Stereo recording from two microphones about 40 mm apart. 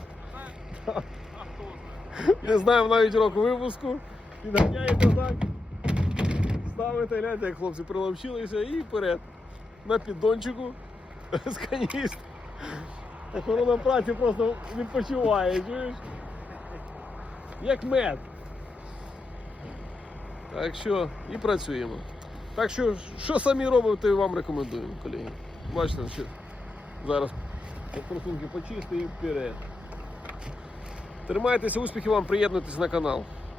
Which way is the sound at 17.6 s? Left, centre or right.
Right.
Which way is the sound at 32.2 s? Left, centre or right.
Right.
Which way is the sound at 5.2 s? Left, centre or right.
Right.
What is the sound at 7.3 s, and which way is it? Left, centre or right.
Speech, right.